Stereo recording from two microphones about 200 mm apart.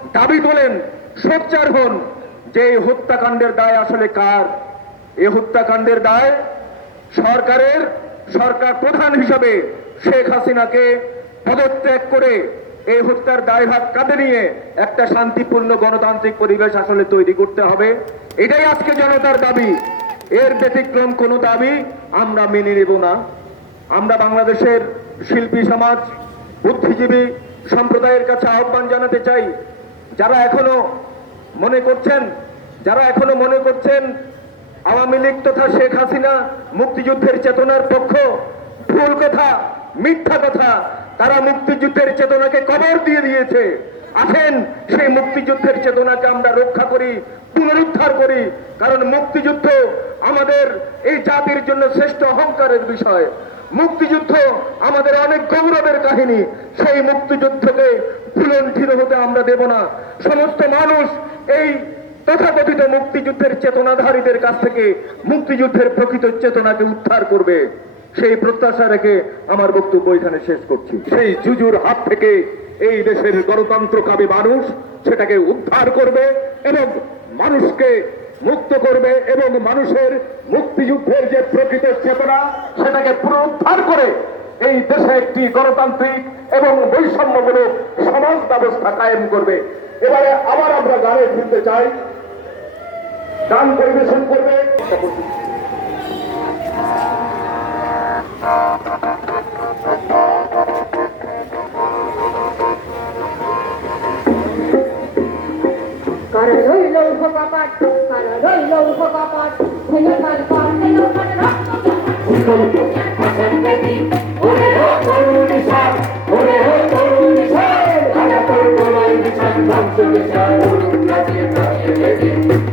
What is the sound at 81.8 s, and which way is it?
A man's voice, 45° left (ahead or behind).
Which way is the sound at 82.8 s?
25° left (ahead or behind).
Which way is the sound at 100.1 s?
40° left (ahead or behind).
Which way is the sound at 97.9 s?
15° left (ahead or behind).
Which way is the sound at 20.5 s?
55° left (ahead or behind).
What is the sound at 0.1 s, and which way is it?
A man's voice, 55° left (ahead or behind).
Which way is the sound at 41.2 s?
55° left (ahead or behind).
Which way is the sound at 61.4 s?
55° left (ahead or behind).